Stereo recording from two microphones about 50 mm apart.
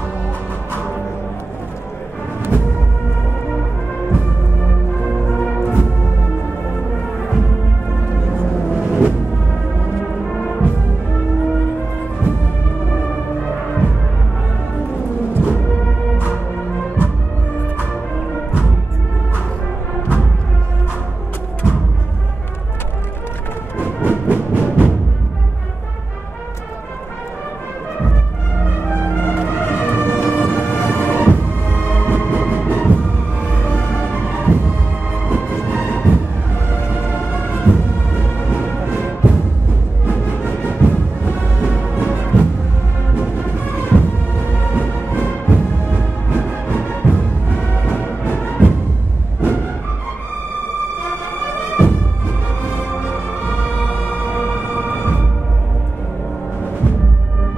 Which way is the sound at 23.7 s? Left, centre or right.
Right.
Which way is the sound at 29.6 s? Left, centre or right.
Left.